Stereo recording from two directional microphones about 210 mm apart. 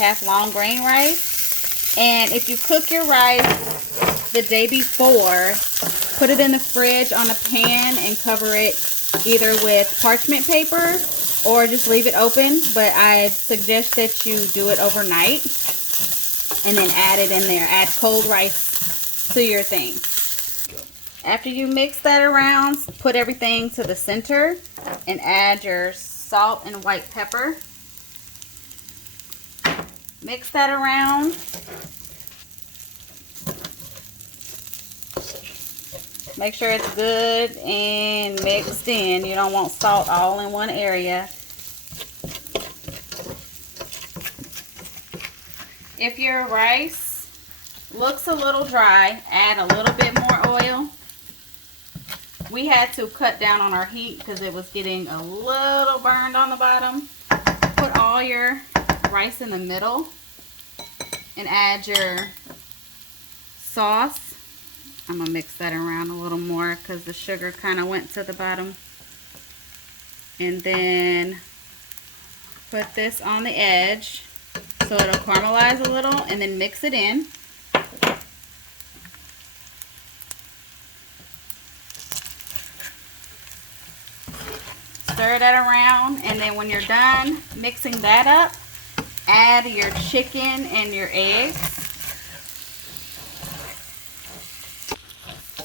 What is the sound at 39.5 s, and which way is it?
Speech, 30° left (ahead or behind).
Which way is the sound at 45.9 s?
40° right (ahead or behind).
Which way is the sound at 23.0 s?
35° left (ahead or behind).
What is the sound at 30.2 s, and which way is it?
Speech, 20° left (ahead or behind).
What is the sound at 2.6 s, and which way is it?
Frying, 30° left (ahead or behind).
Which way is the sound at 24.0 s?
35° left (ahead or behind).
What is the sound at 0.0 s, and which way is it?
Frying, 30° left (ahead or behind).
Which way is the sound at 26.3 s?
20° left (ahead or behind).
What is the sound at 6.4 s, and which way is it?
Speech, 45° left (ahead or behind).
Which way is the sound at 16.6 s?
45° left (ahead or behind).